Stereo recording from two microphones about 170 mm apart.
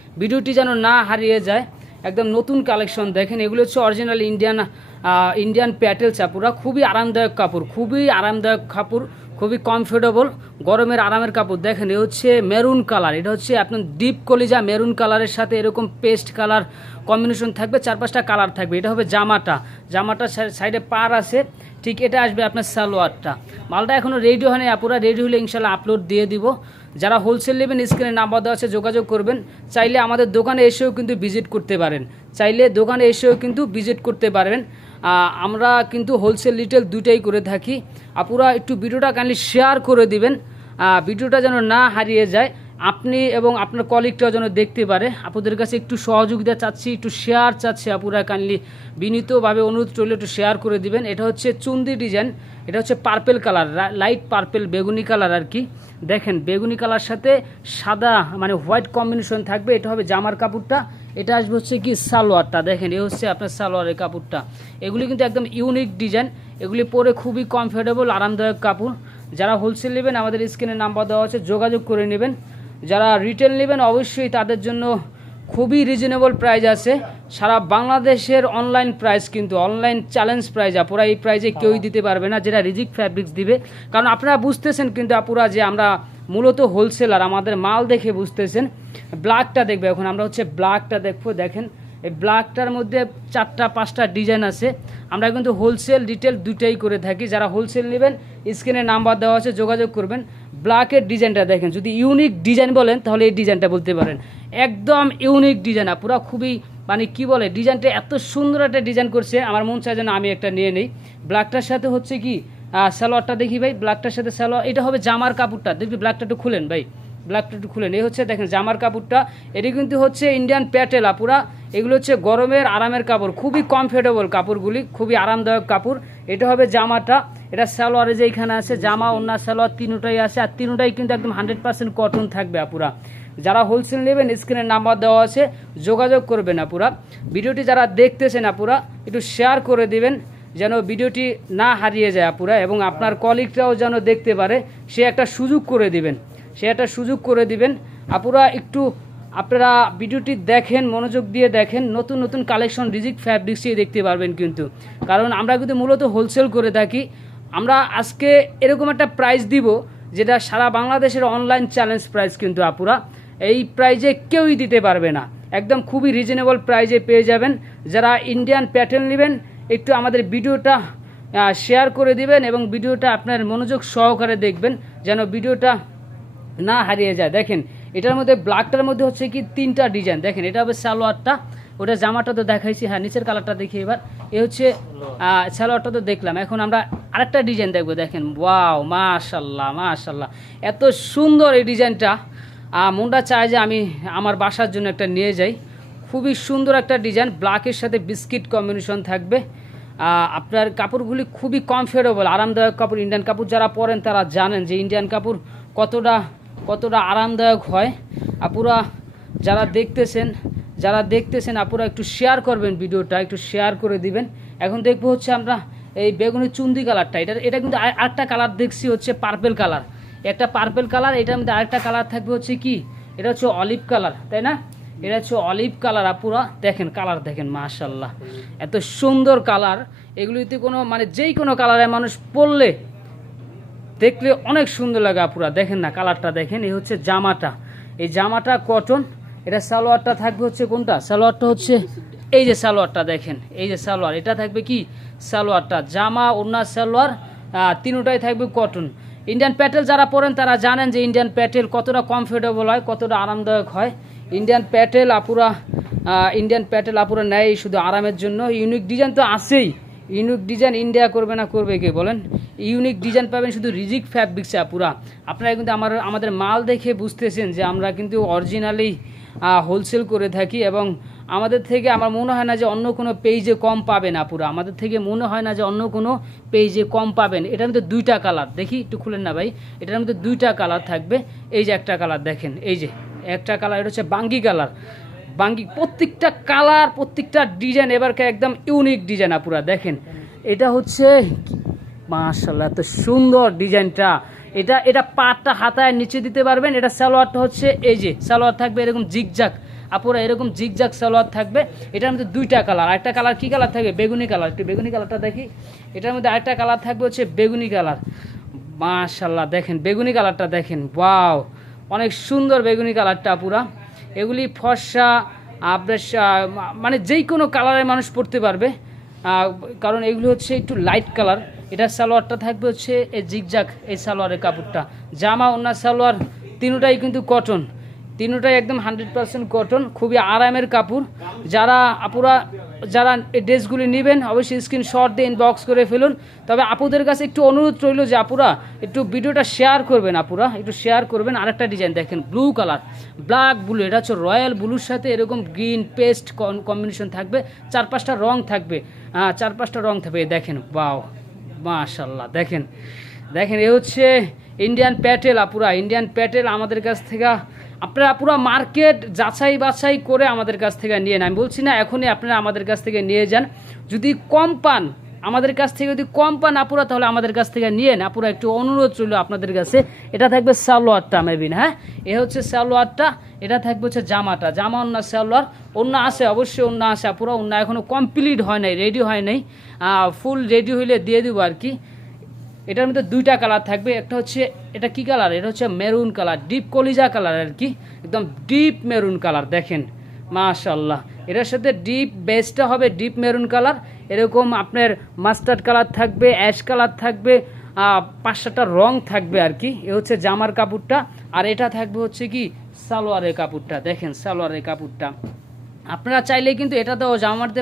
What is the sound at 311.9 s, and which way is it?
Speech, centre (ahead or behind).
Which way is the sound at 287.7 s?
Centre (ahead or behind).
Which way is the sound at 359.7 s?
Centre (ahead or behind).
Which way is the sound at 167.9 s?
5° left (ahead or behind).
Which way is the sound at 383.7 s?
Centre (ahead or behind).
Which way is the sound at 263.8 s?
Centre (ahead or behind).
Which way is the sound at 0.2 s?
5° right (ahead or behind).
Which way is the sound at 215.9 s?
5° left (ahead or behind).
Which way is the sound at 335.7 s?
Centre (ahead or behind).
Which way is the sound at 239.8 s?
15° left (ahead or behind).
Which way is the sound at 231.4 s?
5° left (ahead or behind).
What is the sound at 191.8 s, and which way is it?
Speech, centre (ahead or behind).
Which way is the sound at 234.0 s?
Centre (ahead or behind).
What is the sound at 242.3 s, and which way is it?
Speech, centre (ahead or behind).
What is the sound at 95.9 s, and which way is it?
Speech, centre (ahead or behind).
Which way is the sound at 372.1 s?
Centre (ahead or behind).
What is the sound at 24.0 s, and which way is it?
Speech, 5° right (ahead or behind).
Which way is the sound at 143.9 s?
5° left (ahead or behind).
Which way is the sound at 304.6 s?
15° right (ahead or behind).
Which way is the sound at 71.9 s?
10° left (ahead or behind).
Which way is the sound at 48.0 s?
Centre (ahead or behind).